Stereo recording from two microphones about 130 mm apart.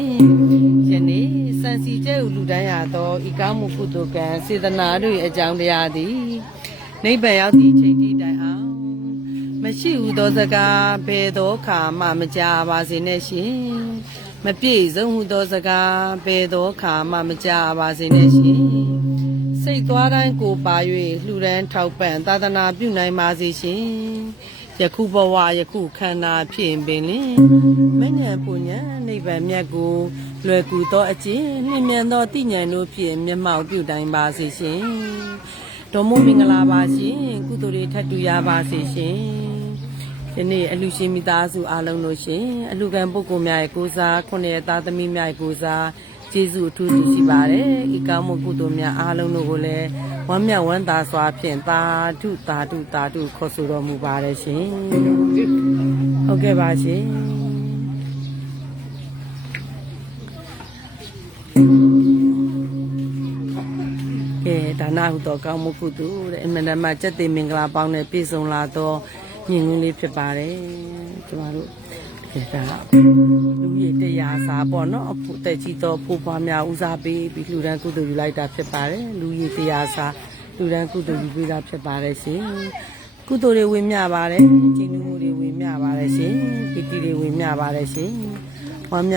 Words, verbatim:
ယနေ့စံစီကျဲလူတိုင်းရသောဤကောင်းမှုကုသိုလ်ကံစေတနာတို့၏အကြောင်းတရားသည်နိဗ္ဗာန်ရောက်သည့်ချိန်ထိတိုင်အောင်မရှိဟုသောစကားဘယ်သောခါမှမကြားပါစေနဲ့ရှင်မပြည့်စုံဟုသောစကားဘယ်သောခါမှမကြားပါစေနဲ့ရှင်စိတ်သွားတိုင်းကိုပါ၍လှူဒန်းထောက်ပံ့သာသနာပြုနိုင်ပါစေရှင်ယခုဘဝယခုခန္ဓာဖြင့်ပင်လင်မဉ္ဇဉ်ပုညံနိဗ္ဗာန်မြတ်ကိုလွယ်ကူသောအကျင့်မြင့်မြတ်သောတိဉ္ဇဉ်တို့ဖြင့်မျက်မှောက်ပြုနိုင်ပါစေရှင်တော်မူမင်္ဂလာပါရှင်ကုသိုလ်တွေထပ်တူရပါစေရှင်ဒီနေ့အလှရှင်မိသားစုအားလုံးတို့ရှင်အလှခံပုဂ္ဂိုလ်များရဲ့ကိုးစားခုနှစ်ရဲ့သားသမီးများရဲ့ကိုးစားကျေးဇူးအထူးရှိပါတယ်ဤကောင်းမှုကုသိုလ်များအားလုံးတို့ကိုလည်းဝမ်းမြောက်ဝမ်းသာစွာဖြင့်သာဓုသာဓုသာဓုခေါ်ဆိုတော်မူပါတယ်ရှင်ဟုတ်ကဲ့ပါရှင်ကဲဒါနဟုသောကောင်းမှုကုသိုလ်တဲ့အမှန်တမ်းကျက်သိမင်္ဂလာပေါင်းနဲ့ပြည့်စုံလာသောညီငုံလေးဖြစ်ပါတယ်ကျမတို့ဒါလူကြီးတရားစားပေါ့နော်အဖို့တက်ကြီးတော့ဖိုးဖွားများဦးစားပေးပြီးလူတန်းကုသိုလ်ယူလိုက်တာဖြစ်ပါတယ်လူကြီးတရားစားလူတန်းကုသိုလ်ယူပေးတာဖြစ်ပါတယ်ရှင်ကုသိုလ်တွေဝင်မြပါတယ်ကျင့်မှုတွေဝင်မြပါတယ်ရှင်ပီတိတွေဝင်မြပါတယ်ရှင်ဝမ်း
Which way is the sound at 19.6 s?
30° right (ahead or behind).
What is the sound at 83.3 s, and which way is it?
Speech, 25° right (ahead or behind).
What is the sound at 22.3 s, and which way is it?
Speech, 35° right (ahead or behind).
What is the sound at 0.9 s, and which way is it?
Singing bowl, 15° right (ahead or behind).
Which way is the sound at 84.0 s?
20° right (ahead or behind).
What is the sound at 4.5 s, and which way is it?
Speech, 5° right (ahead or behind).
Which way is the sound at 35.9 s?
50° right (ahead or behind).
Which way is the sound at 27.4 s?
25° right (ahead or behind).